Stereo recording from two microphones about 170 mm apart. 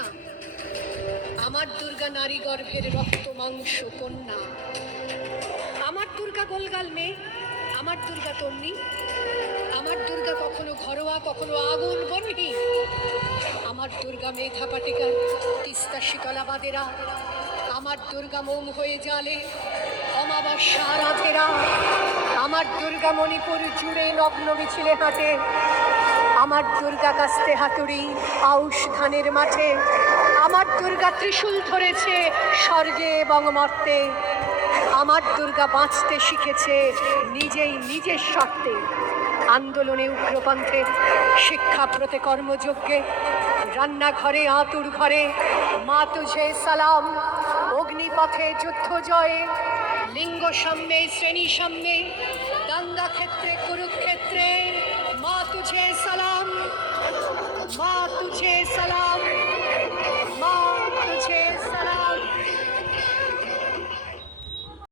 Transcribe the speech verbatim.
আমার দুর্গা নারী গর্ভের রক্ত মাংস কন্যা, আমার দুর্গা গোলগাল মেয়ে, আমার দুর্গা তন্নি, আমার দুর্গা কখনো ঘরোয়া কখনো আগুন বন্যি, আমার দুর্গা মেঘা পাটেকার তিস্তা শীতলাবাদেরা, আমার দুর্গা মোম হয়ে জালে অমাবস্যা রাধেরা, আমার দুর্গা মণিপুর জুড়ে নগ্ন মিছিলে হাঁটে, আমার দুর্গা কাস্তে হাতুড়ি আউশ ধানের মাঠে, আমার দুর্গা ত্রিশূল ধরেছে স্বর্গে এবং মর্তে, আমার দুর্গা বাঁচতে শিখেছে নিজেই নিজের স্বার্থে। আন্দোলনে উগ্রপন্থে, শিক্ষাব্রতে কর্মযজ্ঞে, রান্নাঘরে আতুর ঘরে মা তুঝে সালাম, অগ্নিপথে যুদ্ধ জয়ে, লিঙ্গ সাম্যে শ্রেণী সাম্যে, দাঙ্গা ক্ষেত্রে কুরুক্ষেত্রে মা তুঝে সালাম, মা তুঝে সালাম, মা তুঝে সালাম।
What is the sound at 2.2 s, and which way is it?
Speech, 40° left (ahead or behind).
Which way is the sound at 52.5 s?
25° left (ahead or behind).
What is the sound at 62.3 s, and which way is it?
Music, 45° left (ahead or behind).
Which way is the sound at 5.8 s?
35° left (ahead or behind).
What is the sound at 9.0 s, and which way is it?
Speech, 45° left (ahead or behind).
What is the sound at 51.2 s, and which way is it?
A woman's voice, 30° left (ahead or behind).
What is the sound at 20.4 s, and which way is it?
Speech, 40° left (ahead or behind).